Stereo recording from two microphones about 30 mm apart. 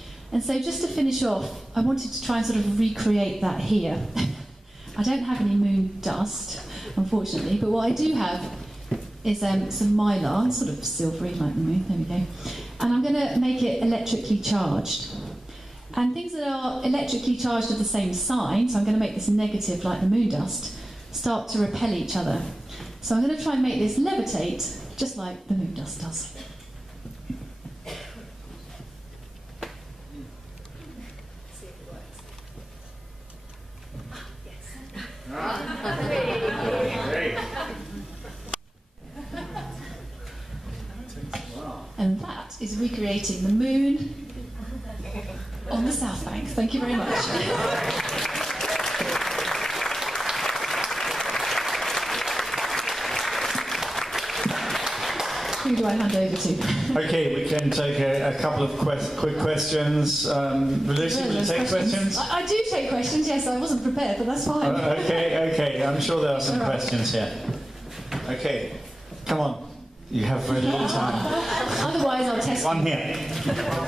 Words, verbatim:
And so just to finish off, I wanted to try and sort of recreate that here. I don't have any moon dust, unfortunately, but what I do have is um, some mylar, sort of silvery like the moon, there we go. And I'm going to make it electrically charged. And things that are electrically charged of the same sign, so I'm going to make this negative like the moon dust, start to repel each other. So I'm going to try and make this levitate just like the moon dust does. See if it works. Ah, yes. Great. And that is recreating the moon on the South Bank. Thank you very much. Who do I hand over to? Okay, we can take a, a couple of quest quick questions. Um, Lucy, will you take questions? questions? I, I do take questions, yes. I wasn't prepared, but that's fine. Uh, okay, okay. I'm sure there are some right. questions here. Okay, come on. You have very little time. Otherwise, I'll test One here.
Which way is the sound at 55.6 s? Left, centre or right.
Centre.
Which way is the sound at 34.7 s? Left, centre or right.
Centre.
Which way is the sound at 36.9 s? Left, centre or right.
Centre.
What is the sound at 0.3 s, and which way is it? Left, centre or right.
Speech, centre.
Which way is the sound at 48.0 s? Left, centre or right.
Centre.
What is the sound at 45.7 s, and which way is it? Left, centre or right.
A woman's voice, centre.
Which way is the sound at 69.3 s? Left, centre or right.
Centre.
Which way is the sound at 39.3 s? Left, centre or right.
Centre.